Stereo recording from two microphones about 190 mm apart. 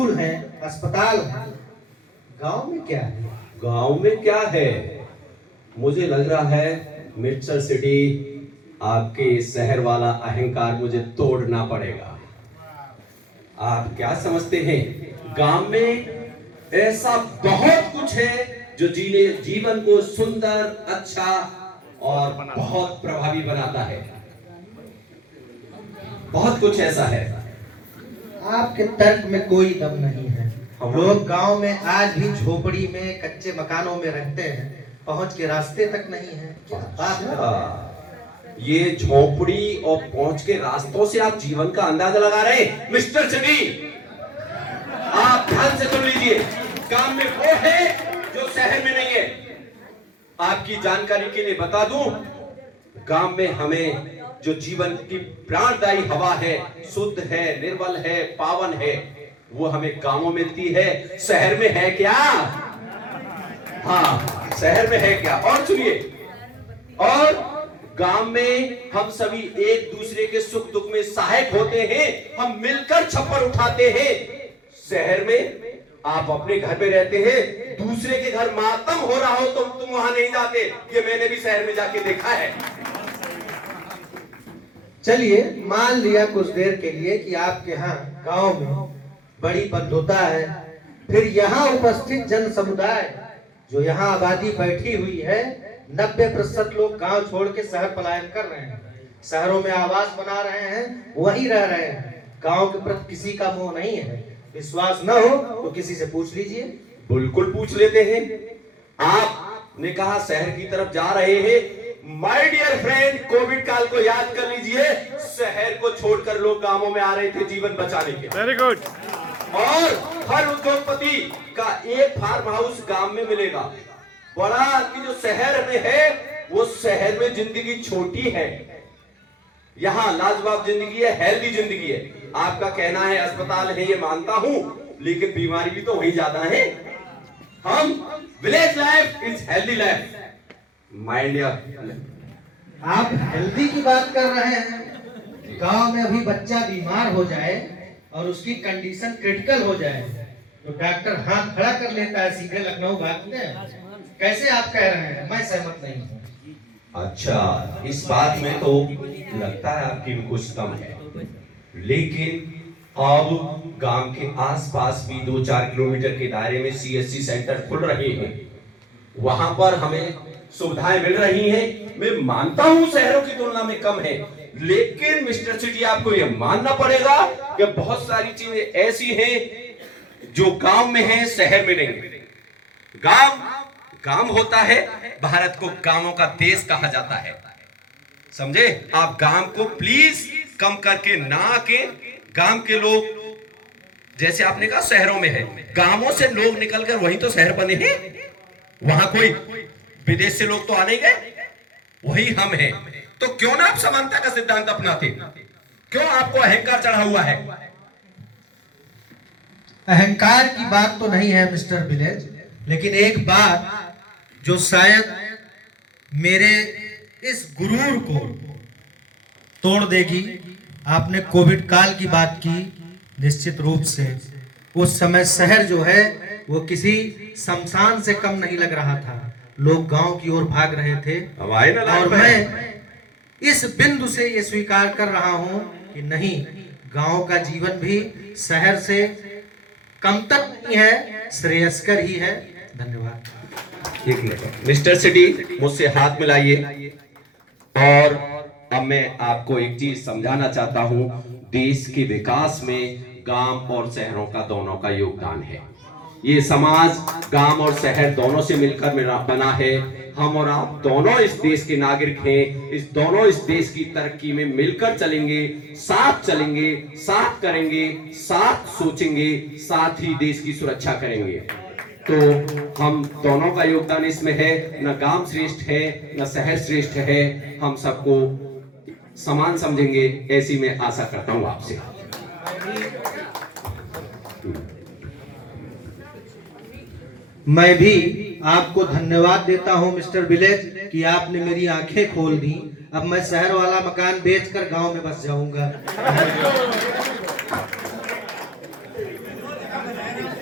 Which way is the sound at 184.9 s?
60° left (ahead or behind).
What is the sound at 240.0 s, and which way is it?
Speech, 60° left (ahead or behind).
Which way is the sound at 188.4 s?
50° left (ahead or behind).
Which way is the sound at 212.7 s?
45° left (ahead or behind).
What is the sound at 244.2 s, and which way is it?
Speech, 55° left (ahead or behind).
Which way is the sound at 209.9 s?
25° left (ahead or behind).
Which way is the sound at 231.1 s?
60° left (ahead or behind).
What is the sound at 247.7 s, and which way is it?
Speech, 60° left (ahead or behind).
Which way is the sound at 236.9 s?
60° left (ahead or behind).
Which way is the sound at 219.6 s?
45° left (ahead or behind).